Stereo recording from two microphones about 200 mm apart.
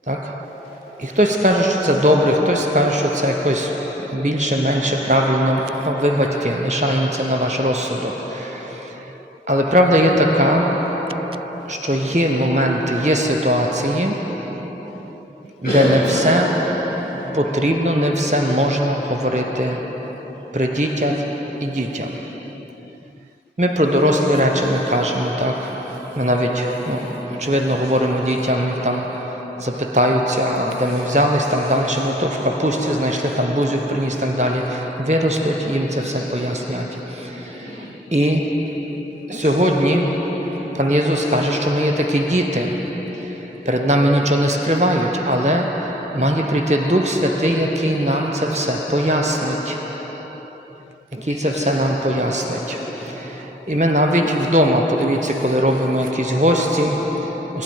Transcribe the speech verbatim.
Так? І хтось скаже, що це добре, хтось скаже, що це якось більше-менше правильно. Ви, батьки, лишаємося на ваш розсудок. Але правда є така, що є моменти, є ситуації, де не все потрібно, не все можна говорити при дітях і дітям. Ми про дорослі речі не кажемо, так? Ми навіть, ну, очевидно, говоримо дітям, там запитаються, де ми взялись, так далі, ми то в капусті знайшли, там бузюк приніс, так далі. Виростуть, їм це все пояснять. І сьогодні пан Ісус каже, що ми є такі діти, перед нами нічого не скривають, але має прийти Дух Святий, який нам це все пояснить. Який це все нам пояснить. І ми навіть вдома, подивіться, коли робимо якісь гості,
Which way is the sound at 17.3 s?
35° right (ahead or behind).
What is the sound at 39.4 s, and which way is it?
Music, 45° right (ahead or behind).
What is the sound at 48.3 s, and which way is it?
A man's voice, 35° right (ahead or behind).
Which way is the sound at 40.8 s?
35° right (ahead or behind).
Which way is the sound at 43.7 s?
35° right (ahead or behind).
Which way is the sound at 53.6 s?
35° right (ahead or behind).